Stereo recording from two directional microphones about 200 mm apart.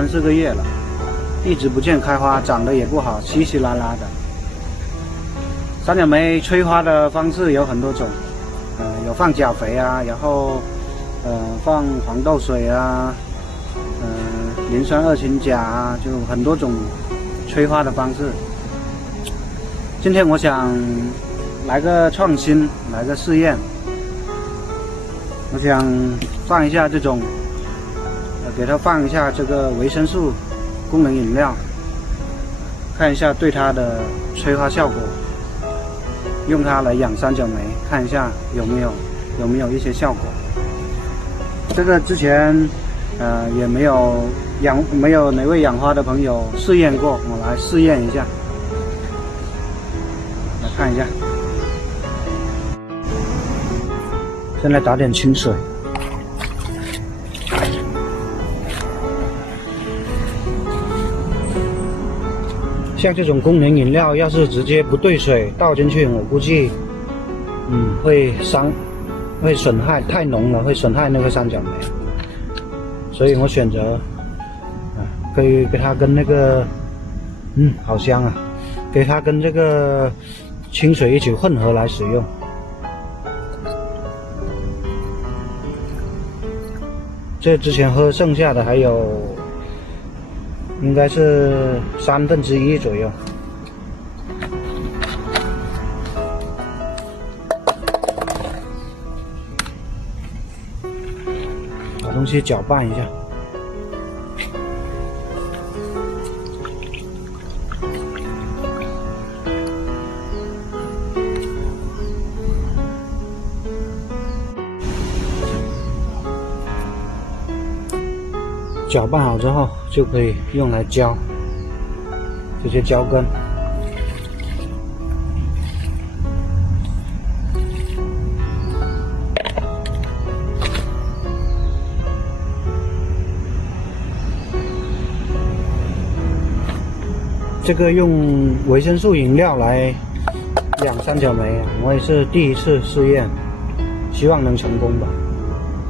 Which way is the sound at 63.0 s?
40° left (ahead or behind).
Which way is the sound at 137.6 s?
35° left (ahead or behind).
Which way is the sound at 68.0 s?
30° left (ahead or behind).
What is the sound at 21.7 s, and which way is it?
Speech, centre (ahead or behind).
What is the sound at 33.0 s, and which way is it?
Speech, centre (ahead or behind).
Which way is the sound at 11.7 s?
Centre (ahead or behind).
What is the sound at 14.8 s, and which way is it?
Speech, centre (ahead or behind).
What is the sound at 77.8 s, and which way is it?
Speech, 30° left (ahead or behind).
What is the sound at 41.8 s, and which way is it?
Speech, 10° right (ahead or behind).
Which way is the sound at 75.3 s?
40° left (ahead or behind).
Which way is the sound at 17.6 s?
Centre (ahead or behind).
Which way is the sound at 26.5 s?
Centre (ahead or behind).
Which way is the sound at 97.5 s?
20° right (ahead or behind).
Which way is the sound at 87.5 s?
35° left (ahead or behind).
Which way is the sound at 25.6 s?
10° right (ahead or behind).